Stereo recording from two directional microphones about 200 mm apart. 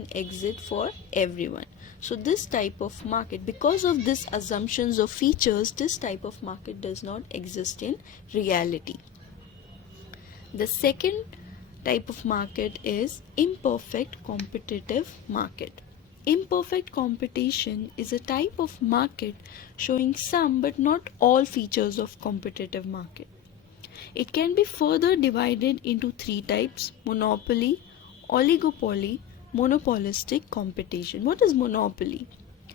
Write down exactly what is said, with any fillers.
exit for everyone. So this type of market, because of this assumptions of features, this type of market does not exist in reality. The second type of market is imperfect competitive market. Imperfect competition is a type of market showing some but not all features of competitive market. It can be further divided into three types: monopoly, oligopoly, monopolistic competition. What is monopoly?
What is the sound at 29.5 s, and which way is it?
Speech, 40° left (ahead or behind).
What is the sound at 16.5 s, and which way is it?
Speech, 45° left (ahead or behind).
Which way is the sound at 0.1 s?
40° left (ahead or behind).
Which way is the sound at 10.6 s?
50° left (ahead or behind).